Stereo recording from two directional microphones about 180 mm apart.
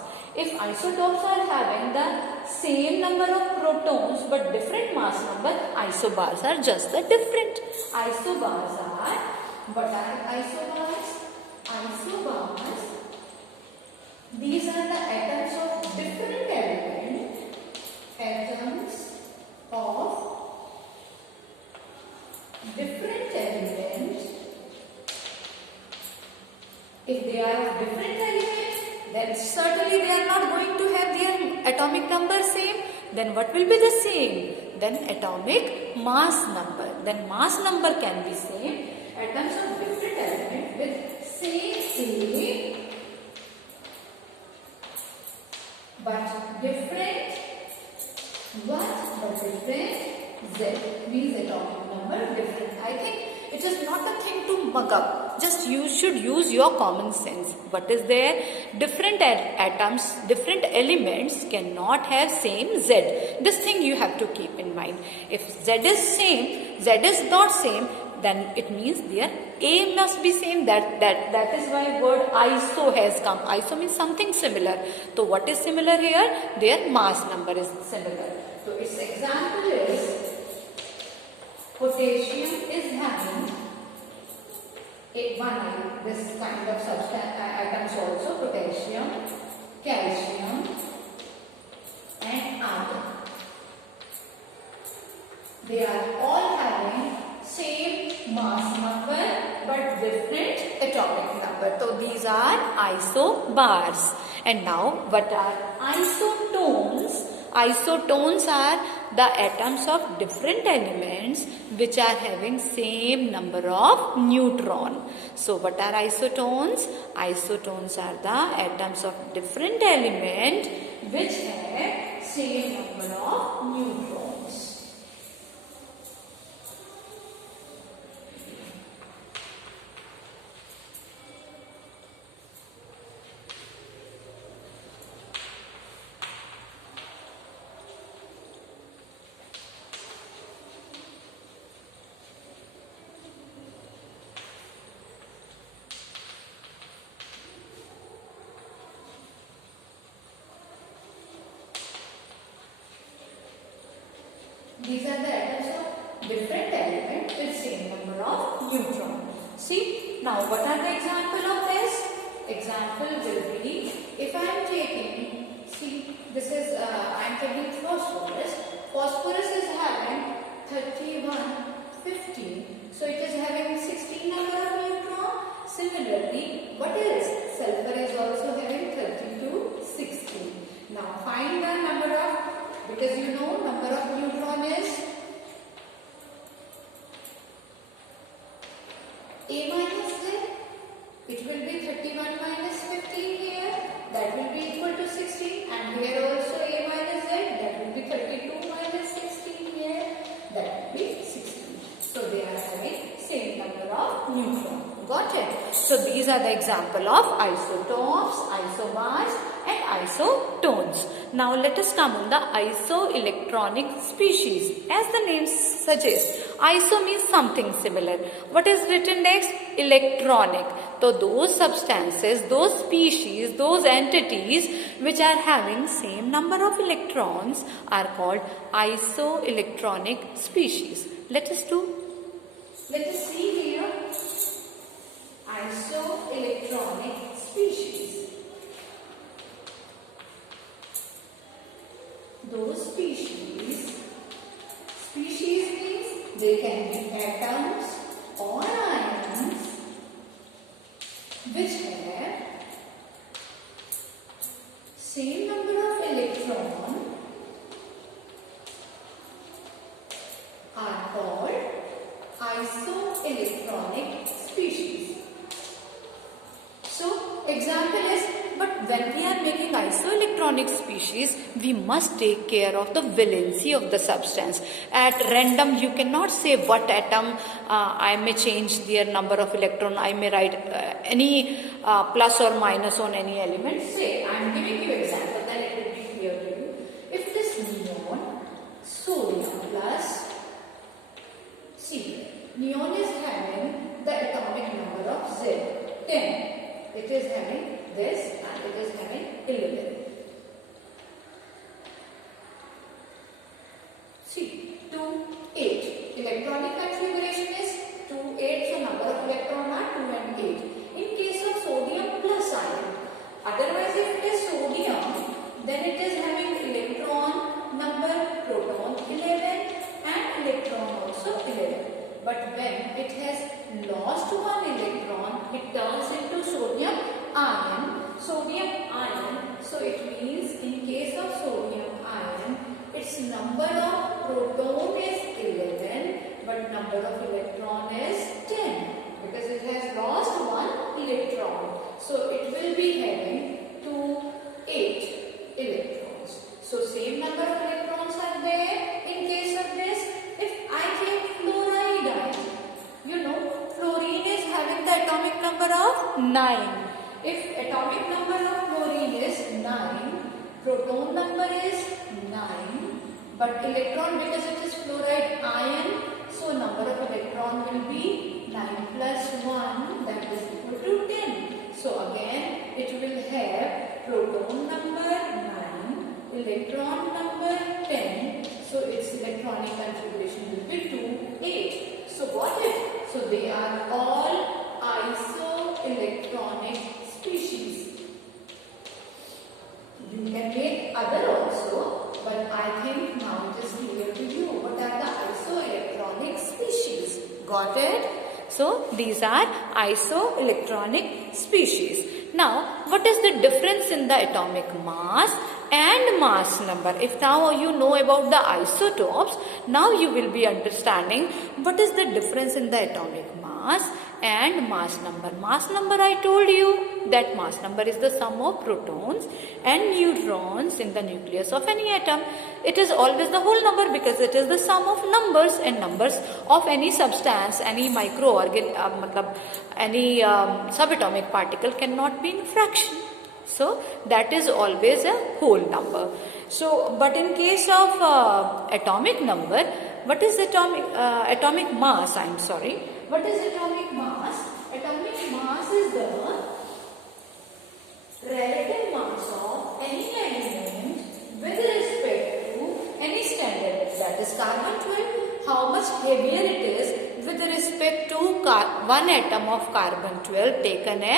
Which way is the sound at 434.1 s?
10° right (ahead or behind).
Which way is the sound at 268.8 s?
20° right (ahead or behind).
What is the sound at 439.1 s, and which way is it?
A woman's voice, 10° right (ahead or behind).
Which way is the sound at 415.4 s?
10° right (ahead or behind).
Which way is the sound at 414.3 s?
10° right (ahead or behind).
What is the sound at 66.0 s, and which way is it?
A woman's voice, 10° right (ahead or behind).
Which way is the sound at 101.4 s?
15° right (ahead or behind).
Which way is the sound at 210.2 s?
10° right (ahead or behind).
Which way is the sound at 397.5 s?
15° right (ahead or behind).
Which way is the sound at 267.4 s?
20° right (ahead or behind).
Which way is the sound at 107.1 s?
10° right (ahead or behind).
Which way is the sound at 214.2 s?
10° right (ahead or behind).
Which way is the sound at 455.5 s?
15° right (ahead or behind).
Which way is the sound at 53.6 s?
20° right (ahead or behind).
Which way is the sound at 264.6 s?
15° right (ahead or behind).